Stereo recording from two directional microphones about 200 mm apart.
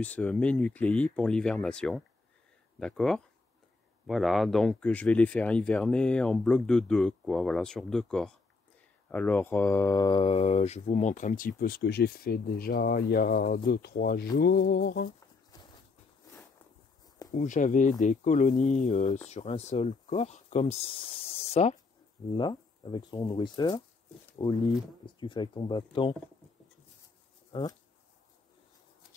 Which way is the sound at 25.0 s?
25° left (ahead or behind).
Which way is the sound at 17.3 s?
40° left (ahead or behind).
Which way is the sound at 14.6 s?
55° left (ahead or behind).